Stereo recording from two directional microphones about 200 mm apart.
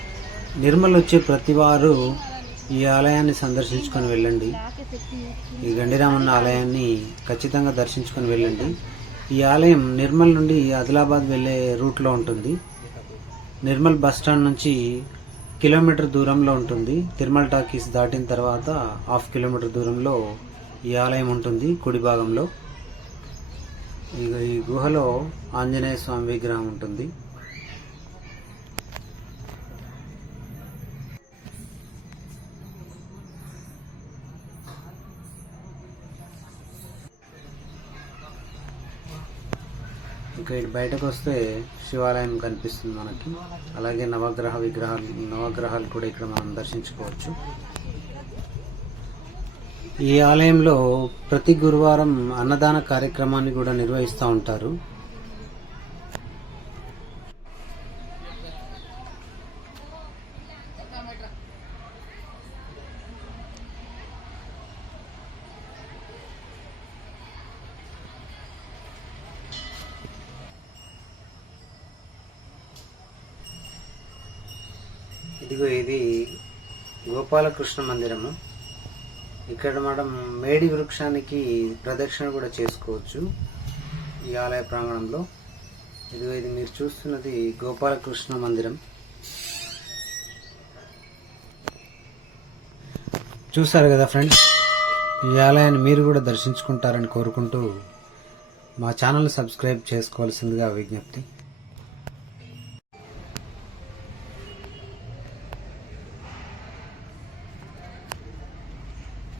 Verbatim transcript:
నిర్మల్ వచ్చే ప్రతి వారు ఈ ఆలయాన్ని సందర్శించుకొని వెళ్ళండి. ఈ గండిరామన్న ఆలయాన్ని ఖచ్చితంగా దర్శించుకొని వెళ్ళండి. ఈ ఆలయం నిర్మల్ నుండి ఆదిలాబాద్ వెళ్ళే రూట్లో ఉంటుంది. నిర్మల్ బస్ స్టాండ్ నుంచి కిలోమీటర్ దూరంలో ఉంటుంది. తిరుమల టాకీస్ దాటిన తర్వాత హాఫ్ కిలోమీటర్ దూరంలో ఈ ఆలయం ఉంటుంది. కుడి భాగంలో ఈ గుహలో ఆంజనేయ స్వామి విగ్రహం ఉంటుంది. ఇంకా ఇటు బయటకు వస్తే శివాలయం కనిపిస్తుంది మనకి. అలాగే నవగ్రహ విగ్రహాలు నవగ్రహాలు కూడా ఇక్కడ మనం దర్శించుకోవచ్చు. ఈ ఆలయంలో ప్రతి గురువారం అన్నదాన కార్యక్రమాన్ని కూడా నిర్వహిస్తూ ఉంటారు. ఇదిగో ఇది గోపాలకృష్ణ మందిరము. ఇక్కడ మనం మేడి వృక్షానికి ప్రదక్షిణ కూడా చేసుకోవచ్చు ఈ ఆలయ ప్రాంగణంలో. ఇదిగో ఇది మీరు చూస్తున్నది గోపాలకృష్ణ మందిరం. చూసారు కదా ఫ్రెండ్స్, ఈ ఆలయాన్ని మీరు కూడా దర్శించుకుంటారని కోరుకుంటూ మా ఛానల్ సబ్స్క్రైబ్ చేసుకోవాల్సిందిగా విజ్ఞప్తి.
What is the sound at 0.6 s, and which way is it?
Speech, 35° right (ahead or behind).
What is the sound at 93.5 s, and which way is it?
A man's voice, 40° right (ahead or behind).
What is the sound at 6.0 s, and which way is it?
Speech, 35° right (ahead or behind).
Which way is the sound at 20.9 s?
30° right (ahead or behind).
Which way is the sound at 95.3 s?
40° right (ahead or behind).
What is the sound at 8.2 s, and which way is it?
Speech, 35° right (ahead or behind).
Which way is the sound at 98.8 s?
30° right (ahead or behind).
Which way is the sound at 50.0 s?
30° right (ahead or behind).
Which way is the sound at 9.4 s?
30° right (ahead or behind).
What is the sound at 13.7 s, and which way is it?
Speech, 30° right (ahead or behind).